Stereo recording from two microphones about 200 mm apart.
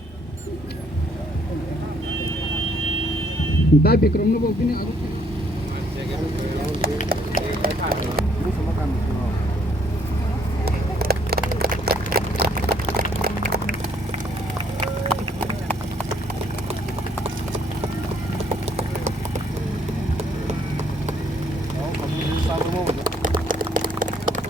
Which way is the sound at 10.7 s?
50° right (ahead or behind).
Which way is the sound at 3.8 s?
50° left (ahead or behind).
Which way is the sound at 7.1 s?
45° right (ahead or behind).